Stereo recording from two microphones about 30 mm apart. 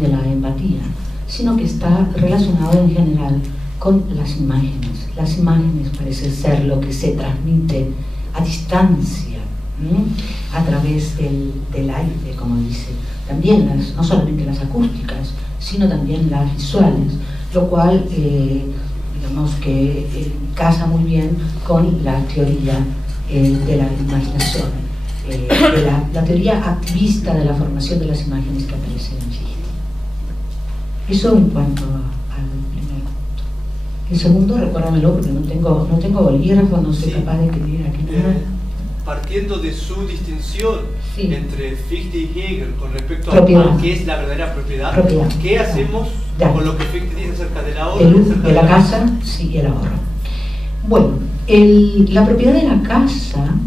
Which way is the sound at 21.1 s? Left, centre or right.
Centre.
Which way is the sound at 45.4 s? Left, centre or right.
Centre.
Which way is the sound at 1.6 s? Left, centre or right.
Centre.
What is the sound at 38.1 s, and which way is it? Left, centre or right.
A man's voice, centre.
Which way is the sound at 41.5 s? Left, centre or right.
Right.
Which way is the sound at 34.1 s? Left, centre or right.
Centre.